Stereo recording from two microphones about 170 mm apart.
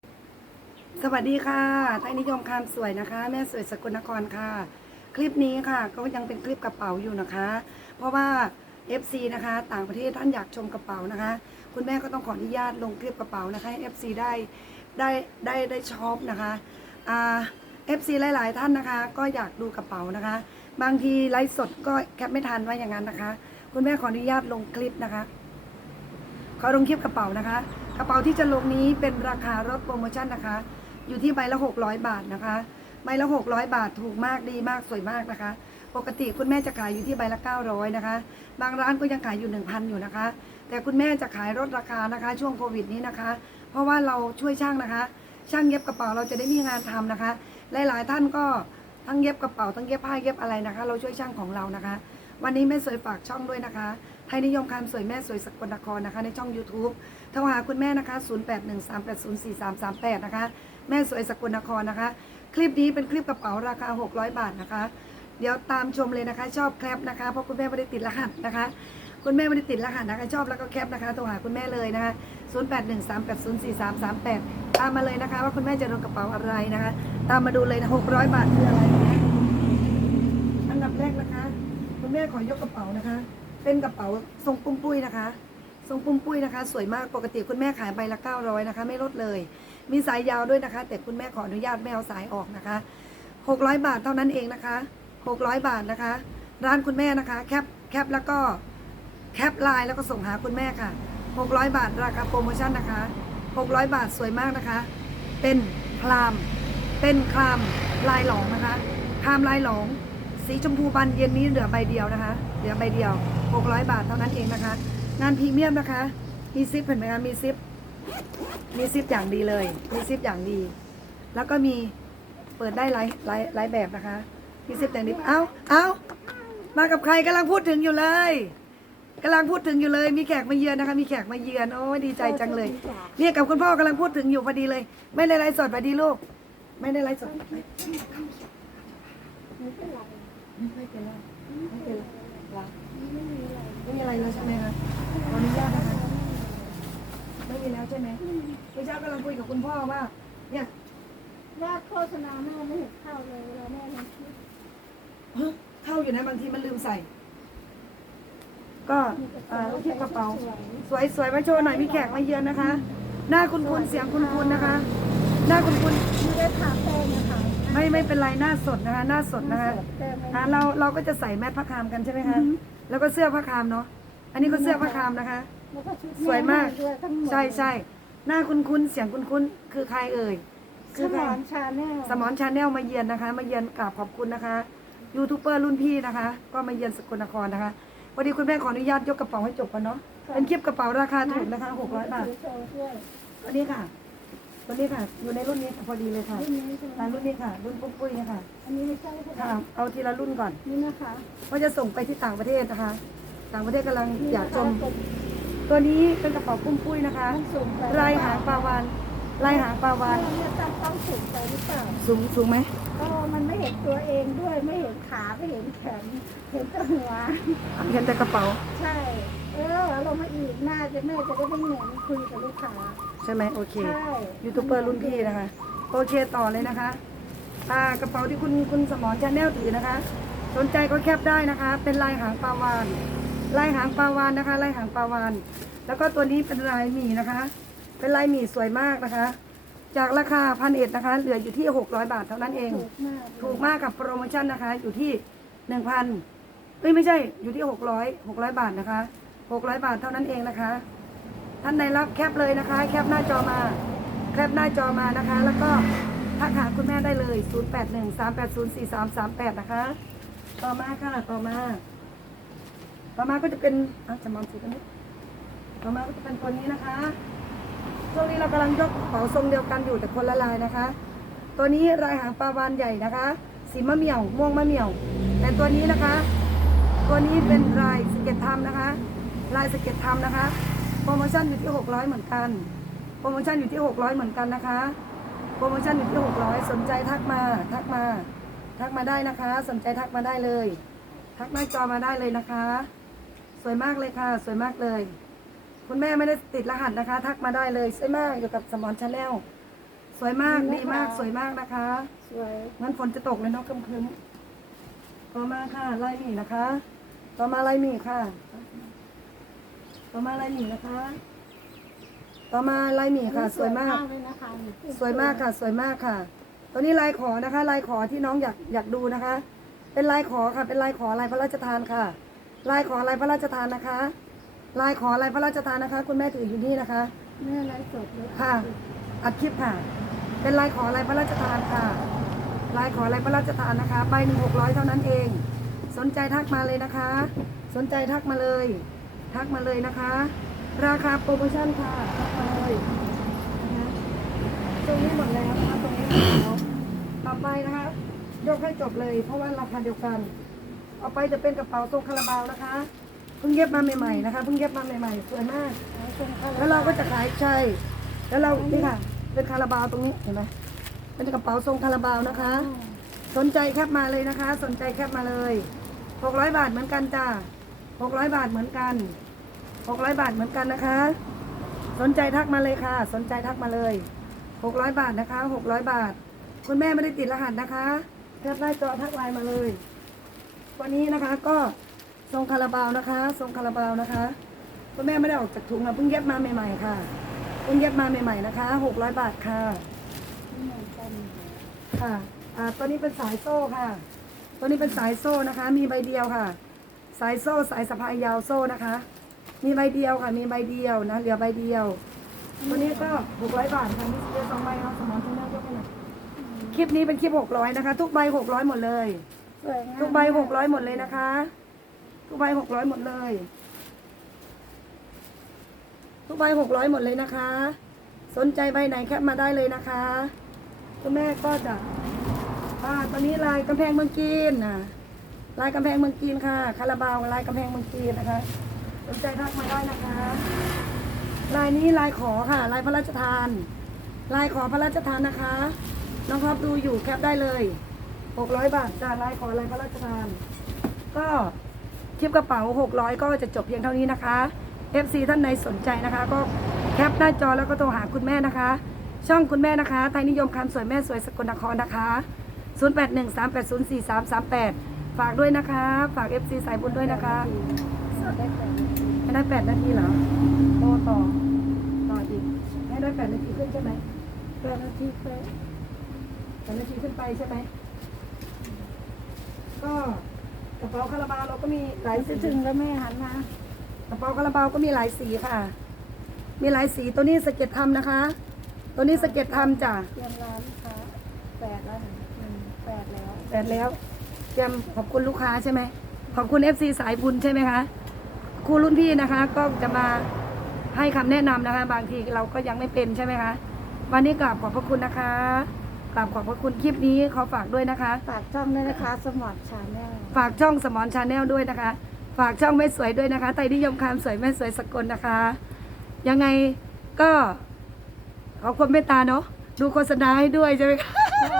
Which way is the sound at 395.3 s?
15° right (ahead or behind).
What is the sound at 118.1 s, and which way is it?
Zipper, 15° left (ahead or behind).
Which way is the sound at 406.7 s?
10° right (ahead or behind).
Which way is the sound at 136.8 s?
Centre (ahead or behind).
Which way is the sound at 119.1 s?
5° right (ahead or behind).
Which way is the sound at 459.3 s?
10° right (ahead or behind).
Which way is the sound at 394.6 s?
15° right (ahead or behind).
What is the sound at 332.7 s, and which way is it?
A woman's voice, 15° right (ahead or behind).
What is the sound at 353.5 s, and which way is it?
Speech, 15° right (ahead or behind).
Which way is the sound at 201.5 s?
15° right (ahead or behind).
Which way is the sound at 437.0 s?
20° right (ahead or behind).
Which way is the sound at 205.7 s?
15° right (ahead or behind).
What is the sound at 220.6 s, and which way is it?
Speech, 15° left (ahead or behind).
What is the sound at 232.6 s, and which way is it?
Speech, centre (ahead or behind).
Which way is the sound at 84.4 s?
15° left (ahead or behind).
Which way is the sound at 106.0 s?
10° right (ahead or behind).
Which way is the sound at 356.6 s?
20° right (ahead or behind).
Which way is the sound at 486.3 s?
5° right (ahead or behind).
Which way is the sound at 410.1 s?
15° right (ahead or behind).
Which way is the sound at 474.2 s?
15° right (ahead or behind).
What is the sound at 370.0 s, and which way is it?
Speech, 10° right (ahead or behind).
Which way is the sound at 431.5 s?
5° right (ahead or behind).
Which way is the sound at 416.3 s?
20° right (ahead or behind).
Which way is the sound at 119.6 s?
10° left (ahead or behind).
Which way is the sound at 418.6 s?
20° right (ahead or behind).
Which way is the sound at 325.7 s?
20° right (ahead or behind).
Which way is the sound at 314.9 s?
20° right (ahead or behind).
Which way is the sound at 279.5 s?
15° right (ahead or behind).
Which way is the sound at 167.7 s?
10° right (ahead or behind).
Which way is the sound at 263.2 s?
10° right (ahead or behind).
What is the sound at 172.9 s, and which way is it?
A woman's voice, 10° right (ahead or behind).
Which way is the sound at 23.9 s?
10° left (ahead or behind).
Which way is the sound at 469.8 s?
5° left (ahead or behind).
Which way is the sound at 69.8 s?
5° left (ahead or behind).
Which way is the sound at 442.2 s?
10° right (ahead or behind).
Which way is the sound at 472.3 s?
15° left (ahead or behind).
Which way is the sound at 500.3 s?
5° right (ahead or behind).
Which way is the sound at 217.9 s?
10° right (ahead or behind).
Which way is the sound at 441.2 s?
10° right (ahead or behind).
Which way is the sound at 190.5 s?
5° right (ahead or behind).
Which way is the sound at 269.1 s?
15° right (ahead or behind).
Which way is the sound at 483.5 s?
15° right (ahead or behind).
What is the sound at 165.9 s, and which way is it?
Vehicle, 5° left (ahead or behind).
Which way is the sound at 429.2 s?
5° right (ahead or behind).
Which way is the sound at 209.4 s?
10° right (ahead or behind).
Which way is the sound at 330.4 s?
15° right (ahead or behind).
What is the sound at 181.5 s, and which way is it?
A woman's voice, 15° left (ahead or behind).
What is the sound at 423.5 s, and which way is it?
Speech, 15° right (ahead or behind).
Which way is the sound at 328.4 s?
20° right (ahead or behind).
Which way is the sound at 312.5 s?
20° right (ahead or behind).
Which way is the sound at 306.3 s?
10° right (ahead or behind).